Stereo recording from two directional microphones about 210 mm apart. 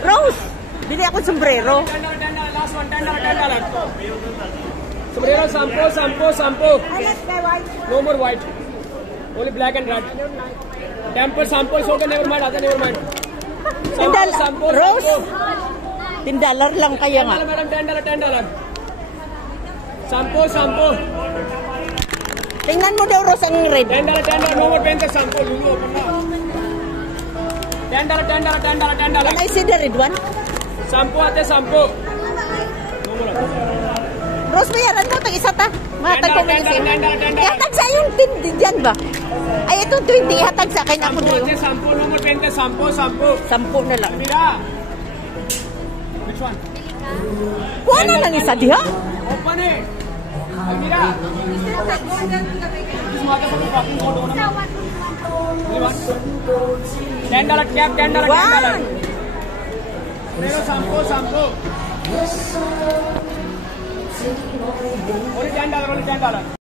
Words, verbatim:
Rose! Bili ako sombrero. ten dollar, ten dollar, last one, ten dollar, ten dollar. Sombrero, sampo, sampo, sampo. I like the white. No more white. Only black and red. Temper, sample, so okay, never mind, other never mind. Sampo, sampo, Rose? ten dollar lang kaya nga. ten dollar, madam, ten dollar, ten dollar. Sampo, sampo. Tingnan mo daw, Rose, ang red. ten dollar, ten dollar, no more paint the sample. ten dollar, ten dollar, ten dollar, ten dollar. Can I see the red one? Sampo ate, sampo. No more. Rose, bayaran mo, tag-isa ta. Matag ko mga sin. Ihatag sa yung tindi dyan ba? Ay, ito twenty, ihatag sa akin ako dito. Sampo ate, sampo, no more paint the sampo, sampo. Sampo na lang. Which one? Kuha na lang isa diha? Open eh. Mira. ten dollar cap, ten dollar, ten dollar. Pero sampo, sampo. Only ten dollar, only ten dollar.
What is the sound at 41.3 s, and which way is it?
Speech, 40° left (ahead or behind).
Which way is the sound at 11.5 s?
25° left (ahead or behind).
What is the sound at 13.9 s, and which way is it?
Speech, 30° left (ahead or behind).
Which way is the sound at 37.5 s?
10° left (ahead or behind).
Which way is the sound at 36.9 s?
40° left (ahead or behind).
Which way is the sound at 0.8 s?
10° left (ahead or behind).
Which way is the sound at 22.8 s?
15° left (ahead or behind).